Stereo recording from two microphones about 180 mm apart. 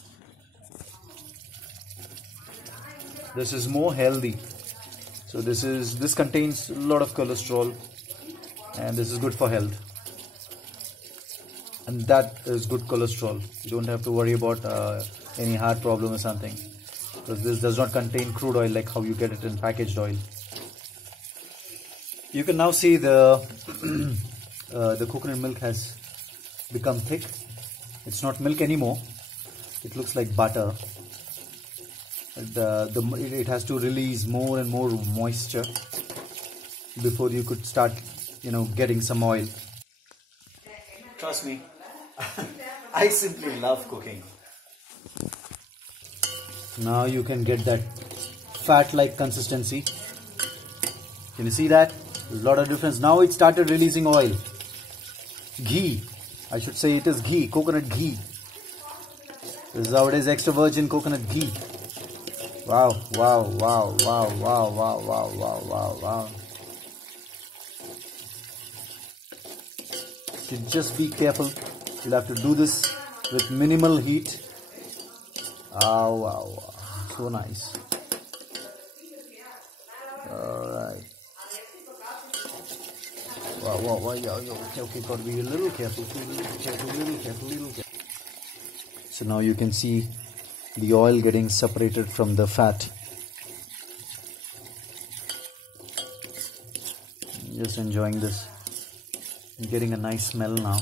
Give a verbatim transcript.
This is more healthy. So this is this contains a lot of cholesterol, and this is good for health. And that is good cholesterol. You don't have to worry about uh, any heart problem or something, because this does not contain crude oil like how you get it in packaged oil. You can now see the uh, the coconut milk has become thick. It's not milk anymore. It looks like butter. The, the, it has to release more and more moisture before you could start, you know, getting some oil. Trust me, I simply love cooking. Now you can get that fat-like consistency. Can you see that? There's a lot of difference. Now it started releasing oil. Ghee. I should say it is ghee, coconut ghee. This is how it is, extra virgin coconut ghee. Wow, wow, wow, wow, wow, wow, wow, wow, wow, wow. So just be careful. You'll have to do this with minimal heat. Oh, wow, wow. So nice. Alright. Wow, wow, wow, yeah, yeah, okay, okay, gotta be a little careful, a little careful, a little careful, a little careful. So now you can see the oil getting separated from the fat. Just enjoying this. I'm getting a nice smell now.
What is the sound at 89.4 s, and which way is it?
Speech, 35° left (ahead or behind).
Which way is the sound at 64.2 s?
20° right (ahead or behind).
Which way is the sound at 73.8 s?
20° right (ahead or behind).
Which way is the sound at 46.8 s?
20° right (ahead or behind).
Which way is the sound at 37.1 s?
20° right (ahead or behind).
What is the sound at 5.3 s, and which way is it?
Speech, 10° right (ahead or behind).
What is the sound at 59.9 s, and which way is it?
Stir, 20° right (ahead or behind).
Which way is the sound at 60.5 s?
20° right (ahead or behind).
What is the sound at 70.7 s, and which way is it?
Speech, 25° right (ahead or behind).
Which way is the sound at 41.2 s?
15° right (ahead or behind).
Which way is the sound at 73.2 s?
30° right (ahead or behind).